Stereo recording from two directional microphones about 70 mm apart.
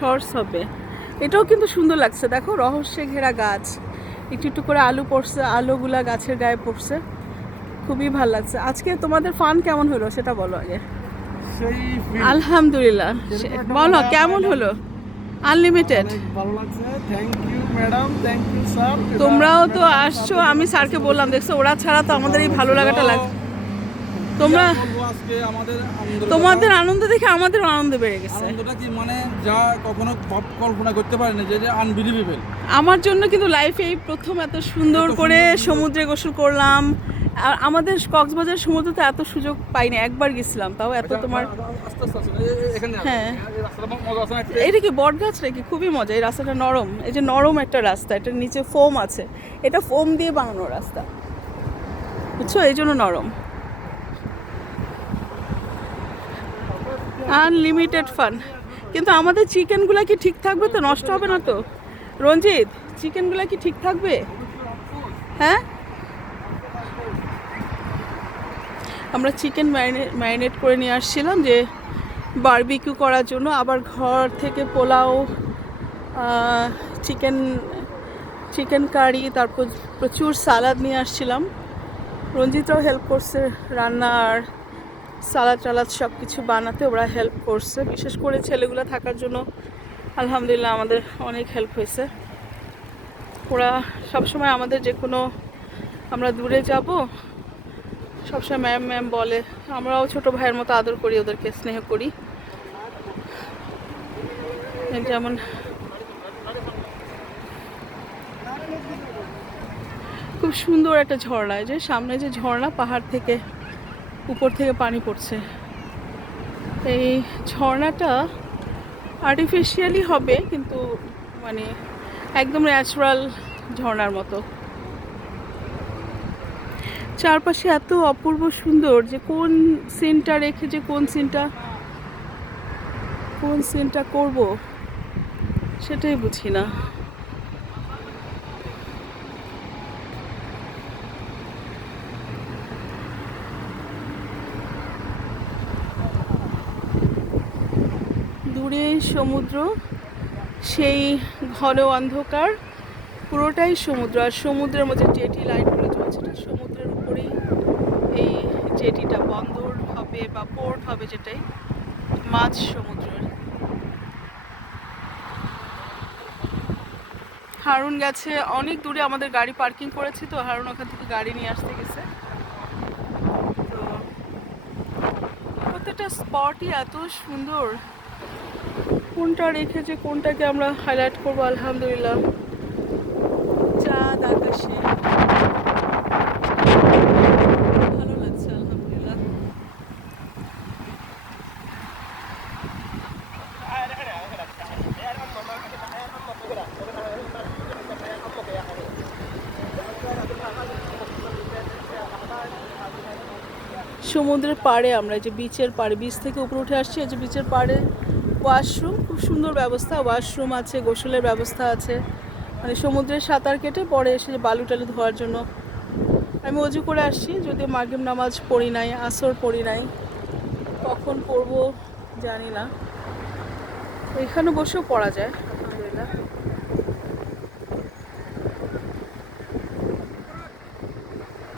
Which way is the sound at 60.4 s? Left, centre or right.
Centre.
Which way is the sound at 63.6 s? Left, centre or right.
Centre.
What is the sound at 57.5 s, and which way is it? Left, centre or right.
Speech, centre.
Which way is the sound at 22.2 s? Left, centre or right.
Left.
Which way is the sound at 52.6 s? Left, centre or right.
Left.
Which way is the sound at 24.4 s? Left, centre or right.
Centre.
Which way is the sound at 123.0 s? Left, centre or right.
Centre.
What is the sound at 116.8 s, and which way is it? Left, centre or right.
Speech, centre.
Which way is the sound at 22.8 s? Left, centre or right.
Centre.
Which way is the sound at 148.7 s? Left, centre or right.
Right.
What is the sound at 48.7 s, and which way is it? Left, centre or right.
Speech, left.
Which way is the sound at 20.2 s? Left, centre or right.
Centre.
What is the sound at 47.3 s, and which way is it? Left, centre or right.
Speech, left.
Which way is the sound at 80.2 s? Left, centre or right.
Centre.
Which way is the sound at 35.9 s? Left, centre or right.
Centre.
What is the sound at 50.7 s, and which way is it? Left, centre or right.
Speech, left.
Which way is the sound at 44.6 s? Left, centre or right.
Centre.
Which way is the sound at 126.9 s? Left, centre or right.
Centre.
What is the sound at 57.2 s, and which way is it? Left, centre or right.
Speech, centre.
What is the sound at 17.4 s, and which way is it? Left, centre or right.
Speech, centre.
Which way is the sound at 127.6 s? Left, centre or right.
Centre.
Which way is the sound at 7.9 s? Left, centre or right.
Centre.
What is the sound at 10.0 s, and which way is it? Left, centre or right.
Speech, right.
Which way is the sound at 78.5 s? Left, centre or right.
Right.